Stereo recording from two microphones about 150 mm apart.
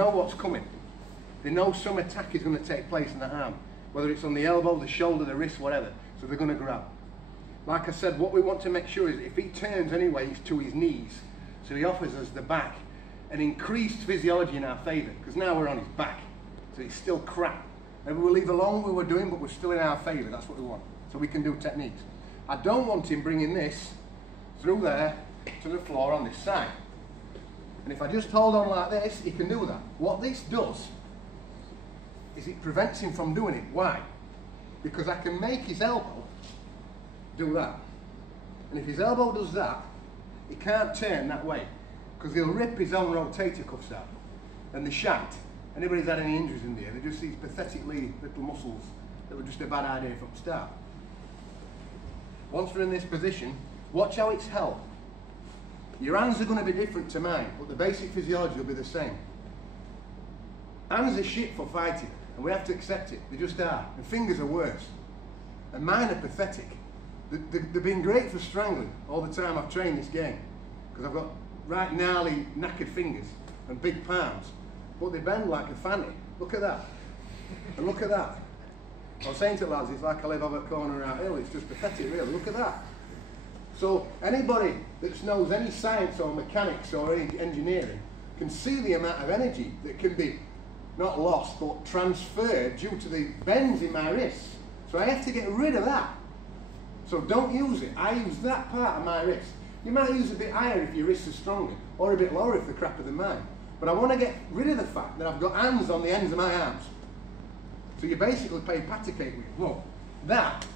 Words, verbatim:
They know what's coming. They know some attack is going to take place in the arm, whether it's on the elbow, the shoulder, the wrist, whatever. So they're going to grab. Like I said, what we want to make sure is if he turns anyway, it's to his knees. So he offers us the back. An increased physiology in our favour, because now we're on his back. So it's still crap. Maybe we'll leave alone what we're doing, but we're still in our favour. That's what we want. So we can do techniques. I don't want him bringing this through there to the floor on this side. And if I just hold on like this, he can do that. What this does is it prevents him from doing it. Why? Because I can make his elbow do that. And if his elbow does that, he can't turn that way, because he'll rip his own rotator cuffs out. And the shan't. Anybody's had any injuries in there, they're just these pathetically little muscles that were just a bad idea from the start. Once we're in this position, watch how it's held. Your hands are going to be different to mine, but the basic physiology will be the same. Hands are shit for fighting, and we have to accept it. They just are. And fingers are worse. And mine are pathetic. They've been great for strangling all the time I've trained this game, because I've got right gnarly, knackered fingers and big palms, but they bend like a fanny. Look at that. And look at that. I was saying to lads, it's like I live over a corner out hill. It's just pathetic, really. Look at that. So anybody that knows any science or mechanics or any engineering can see the amount of energy that can be not lost but transferred due to the bends in my wrists. So I have to get rid of that. So don't use it. I use that part of my wrist. You might use a bit higher if your wrists are stronger, or a bit lower if they're crappier than mine. But I want to get rid of the fact that I've got hands on the ends of my arms. So you basically play patty cake with it. Look, that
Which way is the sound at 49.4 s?
20° left (ahead or behind).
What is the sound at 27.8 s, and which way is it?
Speech, 25° left (ahead or behind).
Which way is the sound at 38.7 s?
30° left (ahead or behind).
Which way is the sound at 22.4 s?
15° left (ahead or behind).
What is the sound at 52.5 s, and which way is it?
Speech, 15° left (ahead or behind).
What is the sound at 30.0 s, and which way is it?
Speech, 25° left (ahead or behind).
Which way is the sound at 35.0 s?
25° left (ahead or behind).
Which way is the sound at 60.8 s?
25° left (ahead or behind).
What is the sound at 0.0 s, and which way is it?
A man's voice, 10° left (ahead or behind).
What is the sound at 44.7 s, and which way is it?
Speech, 15° left (ahead or behind).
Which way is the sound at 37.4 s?
35° left (ahead or behind).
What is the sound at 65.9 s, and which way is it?
A man's voice, 20° left (ahead or behind).